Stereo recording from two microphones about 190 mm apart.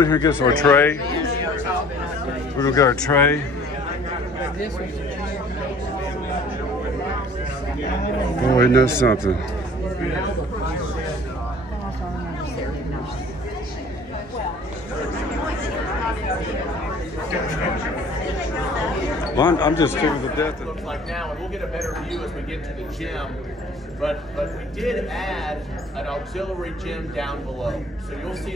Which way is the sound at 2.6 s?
20° left (ahead or behind).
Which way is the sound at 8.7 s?
15° left (ahead or behind).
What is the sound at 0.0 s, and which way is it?
Speech, 20° left (ahead or behind).